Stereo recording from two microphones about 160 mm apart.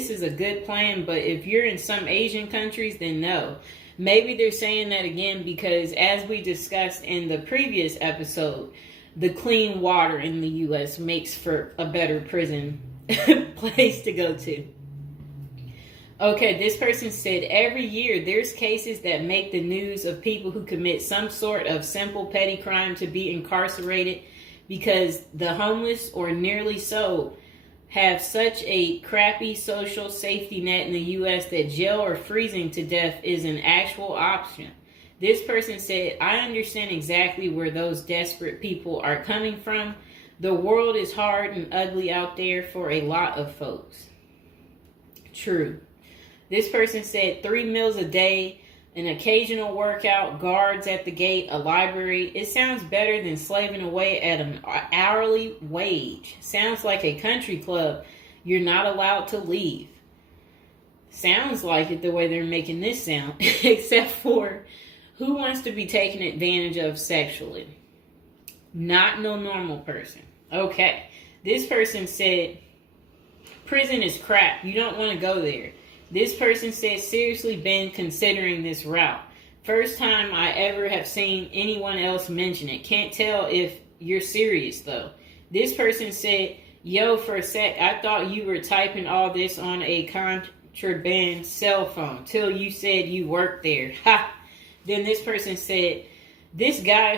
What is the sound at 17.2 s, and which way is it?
A woman's voice, 20° left (ahead or behind).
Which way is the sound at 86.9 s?
20° left (ahead or behind).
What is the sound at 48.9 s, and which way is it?
Speech, 15° left (ahead or behind).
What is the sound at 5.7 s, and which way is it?
A woman's voice, 20° left (ahead or behind).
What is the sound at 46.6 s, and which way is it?
Speech, 20° left (ahead or behind).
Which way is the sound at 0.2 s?
15° left (ahead or behind).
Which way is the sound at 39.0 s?
20° left (ahead or behind).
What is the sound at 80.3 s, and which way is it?
Speech, 15° left (ahead or behind).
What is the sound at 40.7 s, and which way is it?
Speech, 20° left (ahead or behind).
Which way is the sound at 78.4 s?
20° left (ahead or behind).